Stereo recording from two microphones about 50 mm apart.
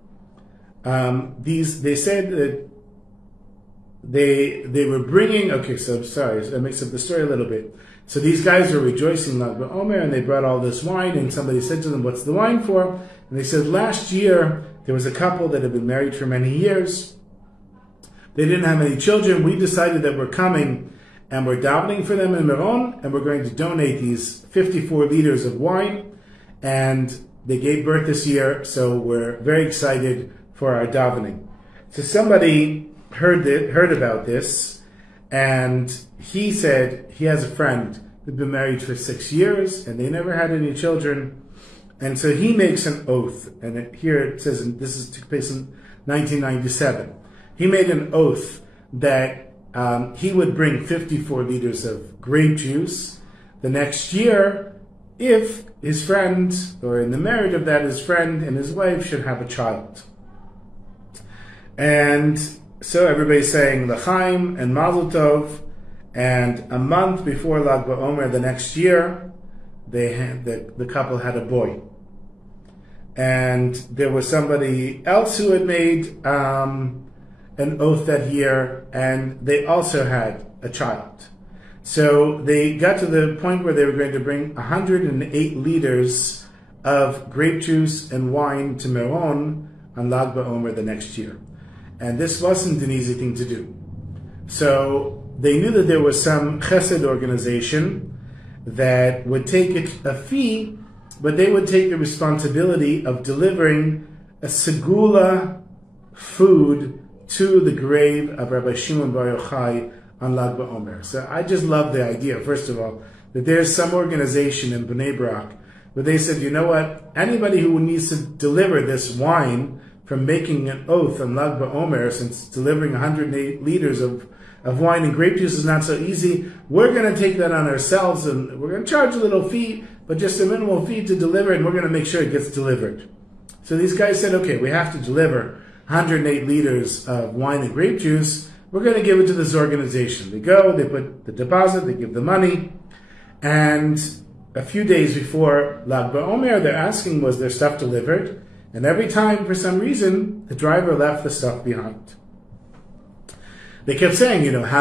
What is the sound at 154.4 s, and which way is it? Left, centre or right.
Speech, centre.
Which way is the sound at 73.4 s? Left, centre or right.
Left.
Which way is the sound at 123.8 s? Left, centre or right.
Left.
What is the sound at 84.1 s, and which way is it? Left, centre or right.
A man's voice, left.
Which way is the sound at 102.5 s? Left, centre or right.
Centre.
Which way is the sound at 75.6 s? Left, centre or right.
Left.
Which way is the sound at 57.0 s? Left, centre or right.
Left.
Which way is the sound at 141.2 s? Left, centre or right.
Centre.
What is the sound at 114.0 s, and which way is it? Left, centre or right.
A man's voice, left.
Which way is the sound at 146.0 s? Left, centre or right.
Centre.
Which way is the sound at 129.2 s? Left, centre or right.
Left.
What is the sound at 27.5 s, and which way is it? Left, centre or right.
A man's voice, centre.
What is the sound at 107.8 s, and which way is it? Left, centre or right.
A man's voice, left.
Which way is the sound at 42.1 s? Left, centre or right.
Left.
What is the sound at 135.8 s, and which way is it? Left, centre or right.
A man's voice, left.